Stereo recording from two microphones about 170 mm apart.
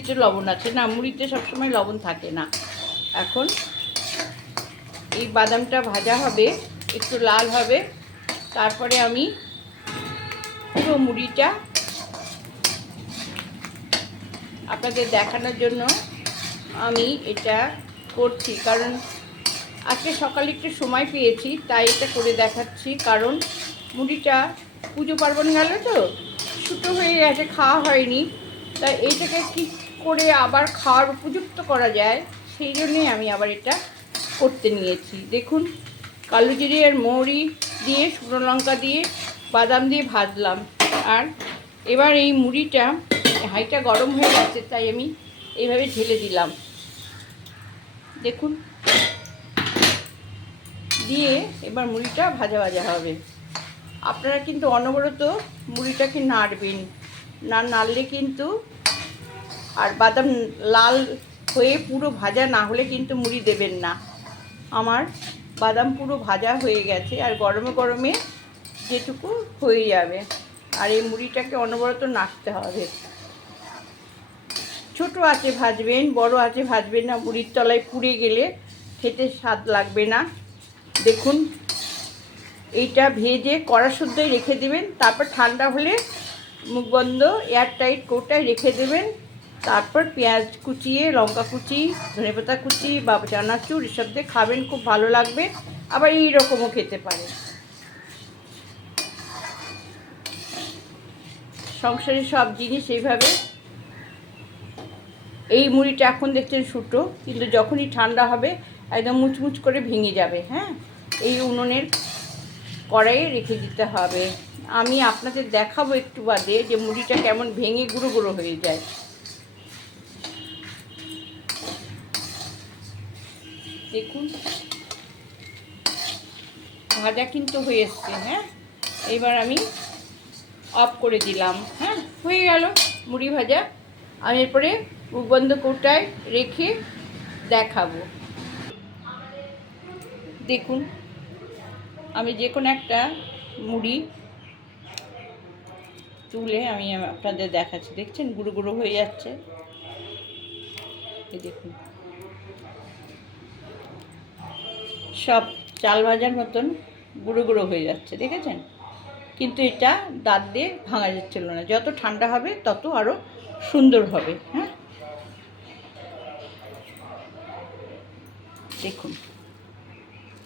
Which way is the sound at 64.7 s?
15° left (ahead or behind).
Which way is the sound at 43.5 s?
25° left (ahead or behind).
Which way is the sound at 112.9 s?
15° left (ahead or behind).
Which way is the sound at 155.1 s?
30° left (ahead or behind).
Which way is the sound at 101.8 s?
15° left (ahead or behind).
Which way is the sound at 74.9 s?
15° left (ahead or behind).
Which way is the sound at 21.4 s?
25° left (ahead or behind).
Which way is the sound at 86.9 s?
15° left (ahead or behind).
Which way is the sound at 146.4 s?
30° left (ahead or behind).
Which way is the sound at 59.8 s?
20° left (ahead or behind).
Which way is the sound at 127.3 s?
40° left (ahead or behind).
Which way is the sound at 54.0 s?
20° left (ahead or behind).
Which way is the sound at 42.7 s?
35° left (ahead or behind).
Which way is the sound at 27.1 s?
20° left (ahead or behind).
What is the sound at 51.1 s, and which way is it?
A woman's voice, 25° left (ahead or behind).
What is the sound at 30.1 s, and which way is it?
A woman's voice, 25° left (ahead or behind).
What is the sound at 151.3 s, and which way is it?
A woman's voice, 30° left (ahead or behind).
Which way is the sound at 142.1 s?
25° left (ahead or behind).